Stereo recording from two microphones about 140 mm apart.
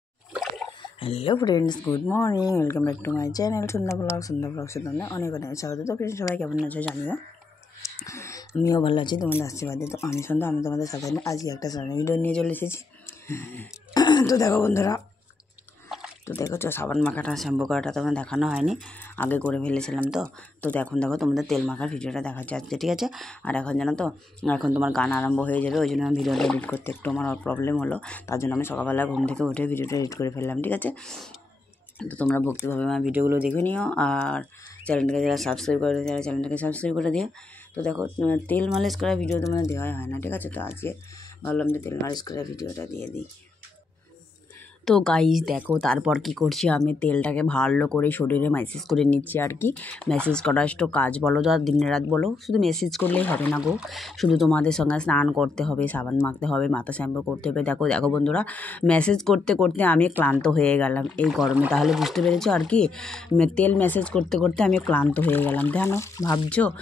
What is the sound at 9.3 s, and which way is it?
Speech, 20° left (ahead or behind).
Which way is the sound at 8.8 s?
35° left (ahead or behind).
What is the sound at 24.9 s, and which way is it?
Speech, 10° left (ahead or behind).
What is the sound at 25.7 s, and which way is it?
Speech, centre (ahead or behind).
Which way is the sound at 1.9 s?
20° left (ahead or behind).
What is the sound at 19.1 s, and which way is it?
Speech, 10° left (ahead or behind).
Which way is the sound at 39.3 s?
25° left (ahead or behind).